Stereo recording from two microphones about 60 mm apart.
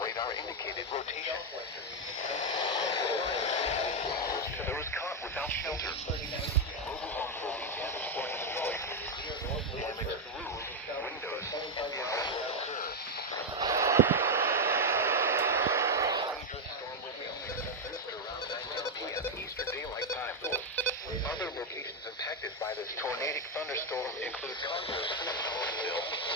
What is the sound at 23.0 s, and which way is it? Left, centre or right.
Radio, left.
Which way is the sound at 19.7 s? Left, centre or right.
Left.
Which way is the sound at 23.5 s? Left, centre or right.
Left.